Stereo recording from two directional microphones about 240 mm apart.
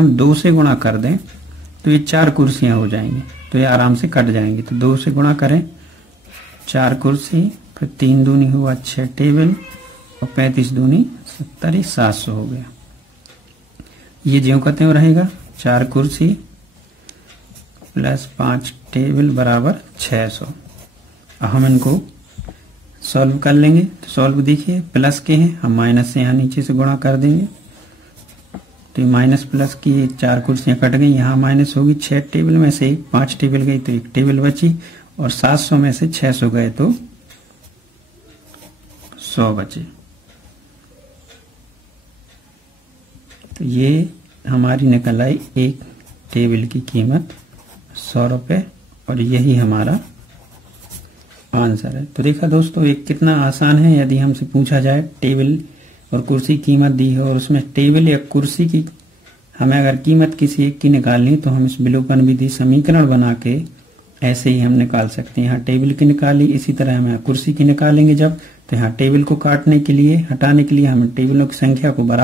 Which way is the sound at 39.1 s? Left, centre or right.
Right.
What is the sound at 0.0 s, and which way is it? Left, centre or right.
Speech, right.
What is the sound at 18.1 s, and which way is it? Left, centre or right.
Speech, right.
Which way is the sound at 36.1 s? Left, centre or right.
Right.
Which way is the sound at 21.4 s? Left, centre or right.
Right.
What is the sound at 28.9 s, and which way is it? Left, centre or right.
Speech, right.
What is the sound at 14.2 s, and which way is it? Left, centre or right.
Speech, right.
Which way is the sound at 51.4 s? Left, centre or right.
Right.